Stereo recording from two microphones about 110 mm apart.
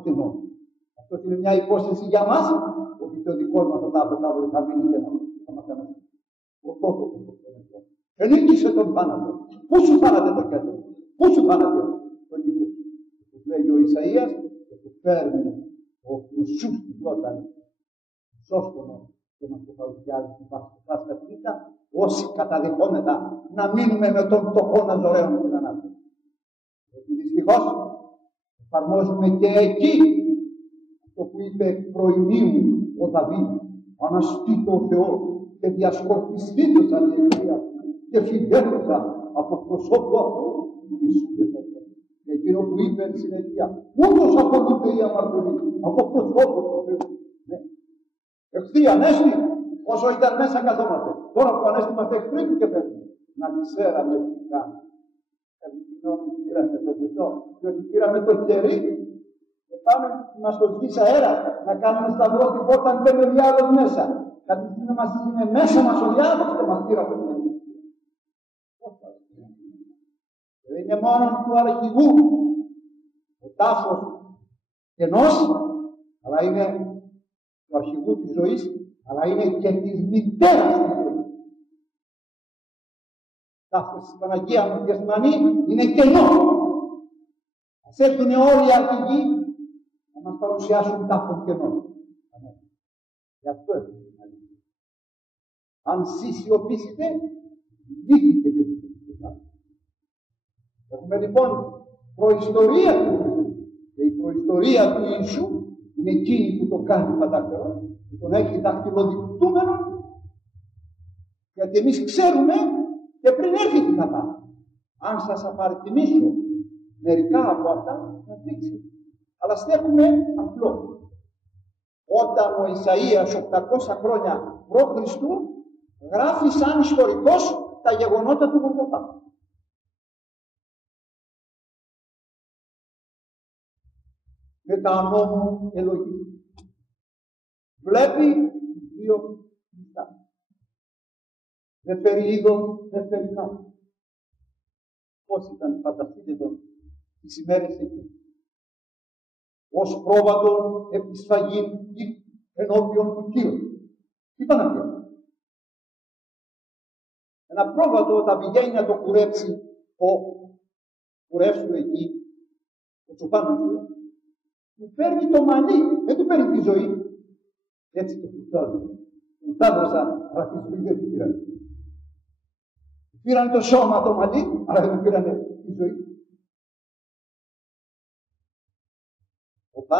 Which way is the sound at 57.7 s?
60° left (ahead or behind).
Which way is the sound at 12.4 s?
Centre (ahead or behind).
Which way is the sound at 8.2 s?
55° left (ahead or behind).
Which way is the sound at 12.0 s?
25° left (ahead or behind).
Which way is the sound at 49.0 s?
60° left (ahead or behind).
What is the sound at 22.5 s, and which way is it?
Music, 60° left (ahead or behind).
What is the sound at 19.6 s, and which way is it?
Speech, 30° left (ahead or behind).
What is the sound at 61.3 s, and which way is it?
A woman's voice, 65° left (ahead or behind).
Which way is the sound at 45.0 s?
60° left (ahead or behind).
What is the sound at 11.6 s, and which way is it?
Speech, 55° left (ahead or behind).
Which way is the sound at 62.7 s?
30° left (ahead or behind).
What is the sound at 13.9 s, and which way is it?
A man's voice, 55° left (ahead or behind).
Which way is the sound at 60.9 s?
40° left (ahead or behind).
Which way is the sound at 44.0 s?
35° left (ahead or behind).